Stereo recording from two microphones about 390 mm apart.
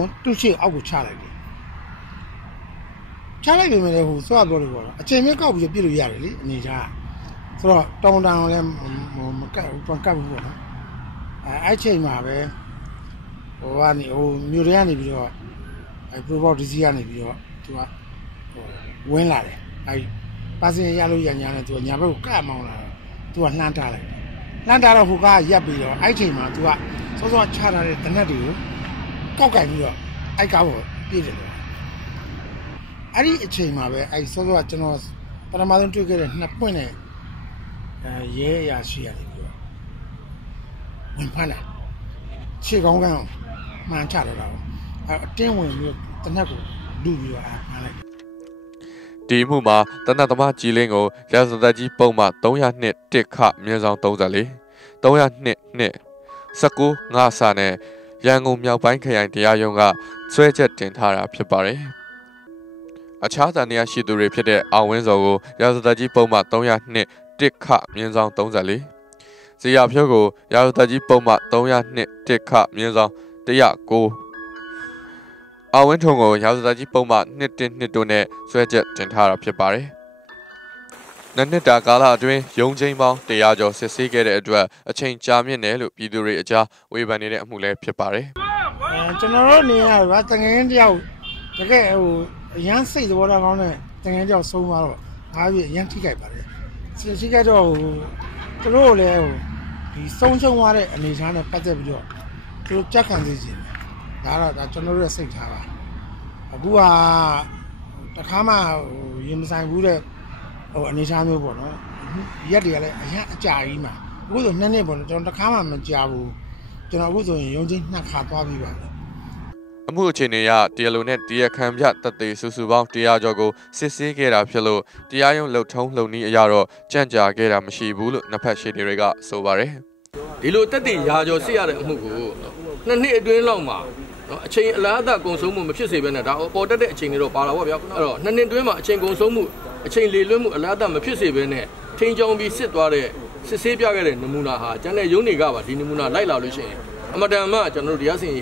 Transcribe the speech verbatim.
တူချစ်အောက်ကိုချလိုက်တယ်ချလိုက်ပြီမဲ့လေဟိုစောပြောလို့ပေါ့အချိန်မြင့်ကောက်ပြီးပြစ်လို့ရတယ်လေအနေချာဆိုတော့တောင်းတန်လည်းဟိုမကတ်ဘူးကတ်ဘူးပေါ့နော်အဲအဲ့ချိန်မှာပဲဟိုကနေဟိုမြို့တွေကနေပြီးတော့အဲ Probox ဒီစီကနေပြီးတော့သူကဟိုဝင်းလာတယ်အဲပါစင်ရလို့ရညာနဲ့သူကညာဘက်ကိုကတ်မောင်းလာတယ်သူကလှမ်းထားလိုက်လှမ်းထားတော့ဟိုကရက်ပြီးတော့အဲ့ချိန်မှာသူကစောစောချထားတဲ့တနက်တွေကိုကောက်ကင်ပြီးတော့အဲ့ကားပေါ်ပြည့်တယ်လို့အဲ့ဒီအချိန်မှာပဲအဲ့စောစောကကျွန်တော်ပထမဆုံးတွေ့ခဲ့တဲ့နှစ်ပွင့်နဲ့အဲရဲရရှိရတယ်ပြီးတော့ဝင်ဖမ်းလာခြေကောင်းကောင်းမှန်ချတော့တာအဲအတင်းဝင်ပြီးတနက်ကိုလူပြီးတော့ဖမ်းလိုက်ဒီမှုမှာတနက်သမားကြီးလင်းကိုရာဇသက်ကြီးပုံမှသုံးရနှစ်တစ်ခမြင်းဆောင်သုံးဆလေးသုံးရနှစ်နှစ်၁၉ငါစာနဲ့ရန်ကုန်မြောက်ပိုင်းခရိုင်တရားရုံးကဆွဲချက်တင်ထားတာဖြစ်ပါတယ်။အခြားတန်တရားရှိသူတွေဖြစ်တဲ့အောင်ဝင်းစောကိုရာဇသက်ကြီးပုံမှသုံးရနှစ်တစ်ခမြင်းဆောင်သုံးဆလေးဇေယျဖြိုးကိုရာဇသက်ကြီးပုံမှသုံးရနှစ်တစ်ခမြင်းဆောင်၁၀၉အောင်ဝင်းထုံကိုရာဇသက်ကြီးပုံမှနှစ်တစ်နှစ်တို့နဲ့ဆွဲချက်တင်ထားတာဖြစ်ပါတယ်။နှစ်နှစ်တာကာလအတွင်းရုံးချင်းပေါင်းတရားကျော်စစ်ဆေးခဲ့တဲ့အတွက်အချိန်ကြာမြင့်တယ်လို့ပြည်သူတွေအကြားဝေဖန်နေတဲ့အမှုလည်းဖြစ်ပါတယ်။အဲကျွန်တော်တို့နေရတာတငယ်တယောက်တကယ်ဟိုအရန်စိတ်သဘောထားကောင်းတဲ့တငယ်တယောက်ဆုံးသွားတော့အားပြည့်အရန်ထိခိုက်ပါတယ်။စစ်စစ်ကတော့ဟိုသူတို့လည်းဟိုဒီဆုံးရှုံးသွားတဲ့အနေအထားနဲ့ပတ်သက်ပြီးတော့သူတို့ကြက်ခံသိချင်တယ်။ဒါတော့ဒါကျွန်တော်တို့ရဲ့စိတ်ထားပါ။အခုကတခါမှဟိုရင်မဆိုင်ဘူးတဲ့ဟိုအနေထားမျိုးပေါ့နော်ရက်တွေကလည်းအရင်အကြာကြီးမှာအခုဆိုနှစ်နှစ်ပေါ့နော်ကျွန်တော်တစ်ခါမှမကြာဘူးကျွန်တော်အခုဆိုရင်ရုံးချင်းနှစ်ခါသွားပြီးပါအမှုအခြေအနေရတရားလိုနဲ့တရားခံပြတသက်စုစုပေါင်းတရားကျော်ကိုစစ်ဆေးခဲ့တာဖြစ်လို့တရားရုံးလှုပ်ထုံးလှုပ်နည်းအရတော့ကြန့်ကြာခဲ့တာမရှိဘူးလို့နှစ်ဖက်ရှေ့တွေကဆိုပါတယ်ဒီလိုတက်တဲ့ရာကျော်စစ်ရတဲ့အမှုကိုနှစ်နှစ်အတွင်းလောက်မှာအချိန်အလားအသာကုံဆုံးမှုမဖြစ်စေဘဲနဲ့ဒါပေါ်တက်တဲ့အချိန်တွေတော့ပါလာပေါ့ဗျာအဲ့တော့နှစ်နှစ်အတွင်းမှာအချိန်ကုံဆုံးမှုအချိန်လေလွှတ်မှုအလားအသာမဖြစ်စေဘဲနဲ့ထိန်ချောင်းပြီးစစ်သွားတဲ့စစ်ဆေးပြခဲ့တဲ့နမူနာဟာကျန်တဲ့ရုံးတွေကပါဒီနမူနာလိုက်လာလို့ရှိရင်အမတန်မှကျွန်တော်တို့တရားစီရင်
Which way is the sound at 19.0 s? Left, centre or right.
Left.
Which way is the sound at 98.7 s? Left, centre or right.
Left.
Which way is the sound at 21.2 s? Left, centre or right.
Left.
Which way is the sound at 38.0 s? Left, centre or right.
Left.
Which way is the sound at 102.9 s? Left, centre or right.
Left.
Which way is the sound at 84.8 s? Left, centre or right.
Centre.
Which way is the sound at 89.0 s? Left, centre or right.
Left.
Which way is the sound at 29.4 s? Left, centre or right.
Left.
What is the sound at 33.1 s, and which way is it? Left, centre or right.
Speech, left.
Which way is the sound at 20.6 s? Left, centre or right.
Left.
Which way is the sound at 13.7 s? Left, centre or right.
Left.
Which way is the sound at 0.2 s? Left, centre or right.
Left.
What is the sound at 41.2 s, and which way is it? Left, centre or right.
Speech, left.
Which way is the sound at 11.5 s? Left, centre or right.
Left.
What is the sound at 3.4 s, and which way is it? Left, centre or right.
Speech, centre.